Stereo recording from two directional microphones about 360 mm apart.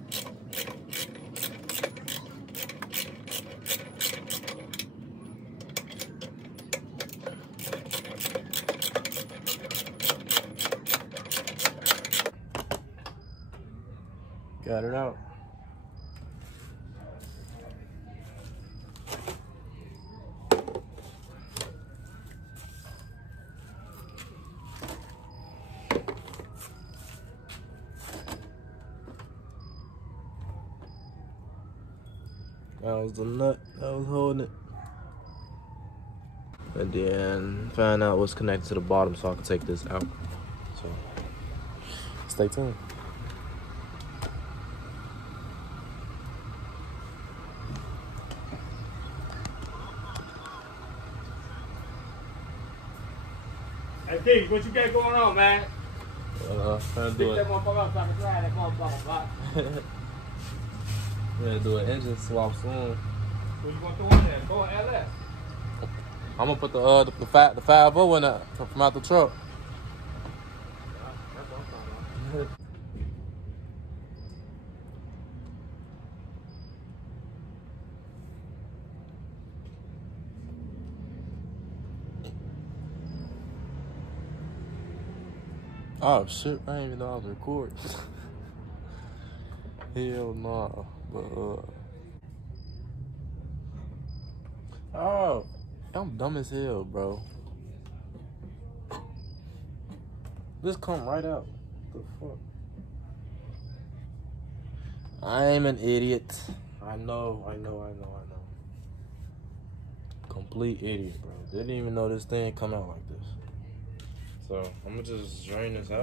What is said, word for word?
Got it out. That was the nut that was holding it. And then find out what's connected to the bottom so I can take this out. So stay tuned. Hey D, what you got going on, man? Uh, trying to do it. That motherfucker up so I can slide that motherfucker. We're gonna do an engine swap soon. What you gonna throw in there? Throw an L S. I'm gonna put the uh the, the five the five oh in that from out the truck. That's what I'm talking about. Oh shit! I didn't even know I was recording. Hell no, but uh, oh, I'm dumb as hell, bro. This come right out. What the fuck? I'm an idiot. I know, I know, I know, I know. Complete idiot, bro. Didn't even know this thing come out like this. So I'm gonna just drain this out.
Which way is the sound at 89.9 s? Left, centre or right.
Centre.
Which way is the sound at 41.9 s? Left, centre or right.
Centre.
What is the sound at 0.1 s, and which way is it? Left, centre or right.
Mechanisms, centre.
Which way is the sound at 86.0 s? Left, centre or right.
Centre.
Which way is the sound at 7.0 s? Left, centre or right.
Centre.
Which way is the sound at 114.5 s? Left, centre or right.
Right.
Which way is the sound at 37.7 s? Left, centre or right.
Centre.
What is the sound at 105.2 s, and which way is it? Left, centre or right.
Speech, centre.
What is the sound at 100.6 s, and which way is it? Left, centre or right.
Speech, centre.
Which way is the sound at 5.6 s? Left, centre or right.
Centre.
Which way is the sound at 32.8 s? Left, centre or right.
Centre.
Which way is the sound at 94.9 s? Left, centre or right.
Centre.